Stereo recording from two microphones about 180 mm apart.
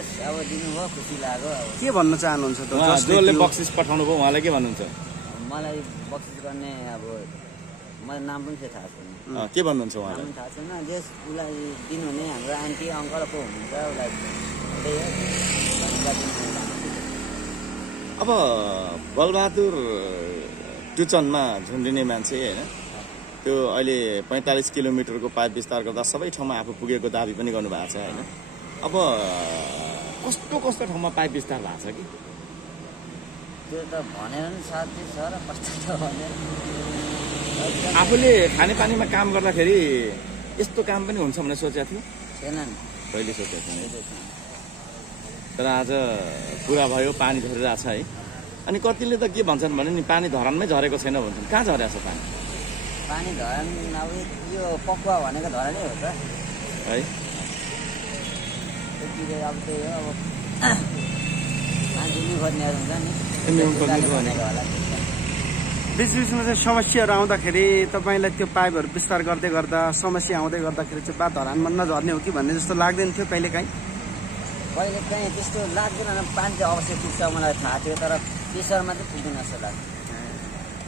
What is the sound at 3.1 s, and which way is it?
Speech, 60° right (ahead or behind).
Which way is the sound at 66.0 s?
10° left (ahead or behind).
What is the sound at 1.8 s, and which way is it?
Speech, 15° left (ahead or behind).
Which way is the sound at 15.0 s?
65° left (ahead or behind).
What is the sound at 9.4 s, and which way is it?
Speech, 40° right (ahead or behind).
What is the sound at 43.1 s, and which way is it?
Speech, 65° right (ahead or behind).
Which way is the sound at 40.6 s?
55° right (ahead or behind).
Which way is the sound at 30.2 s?
55° right (ahead or behind).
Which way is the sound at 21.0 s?
45° right (ahead or behind).